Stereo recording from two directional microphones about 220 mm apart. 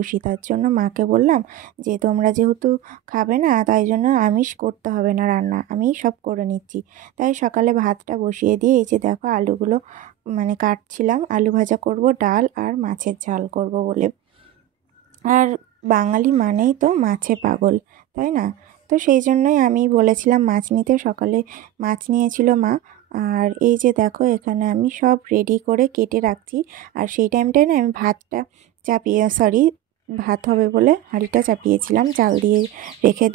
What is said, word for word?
খুশি। তার জন্য মাকে বললাম যে তোমরা যেহেতু খাবে না তাই জন্য আমিষ করতে হবে না রান্না, আমি সব করে নিচ্ছি। তাই সকালে ভাতটা বসিয়ে দিয়ে এই যে দেখো আলুগুলো মানে কাটছিলাম, আলু ভাজা করব, ডাল আর মাছের ঝাল করব বলে। আর বাঙালি মানেই তো মাছে পাগল, তাই না? তো সেই জন্যই আমি বলেছিলাম মাছ নিতে, সকালে মাছ নিয়েছিল মা। আর এই যে দেখো এখানে আমি সব রেডি করে কেটে রাখছি। আর সেই টাইমটায় না আমি ভাতটা চাপিয়ে সরি ভাত হবে বলে হাঁড়িটা চাপিয়েছিলাম, চাল দিয়ে রেখে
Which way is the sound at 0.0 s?
40° right (ahead or behind).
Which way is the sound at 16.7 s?
35° right (ahead or behind).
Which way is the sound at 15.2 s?
35° right (ahead or behind).